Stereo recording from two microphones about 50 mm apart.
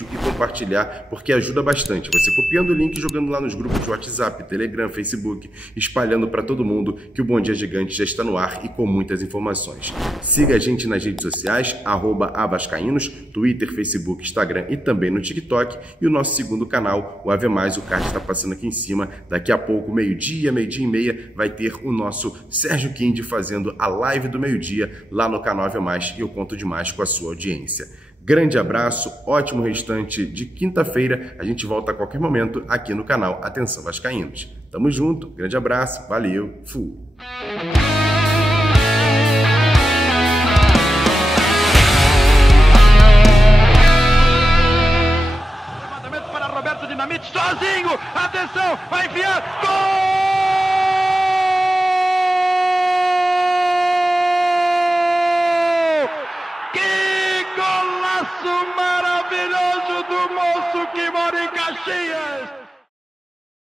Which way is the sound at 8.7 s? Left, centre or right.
Right.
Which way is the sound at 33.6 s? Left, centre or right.
Right.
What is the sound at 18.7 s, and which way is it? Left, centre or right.
A man's voice, right.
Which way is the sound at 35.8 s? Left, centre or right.
Right.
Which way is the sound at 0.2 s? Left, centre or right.
Centre.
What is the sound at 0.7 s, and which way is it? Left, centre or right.
A man's voice, right.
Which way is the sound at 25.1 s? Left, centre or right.
Right.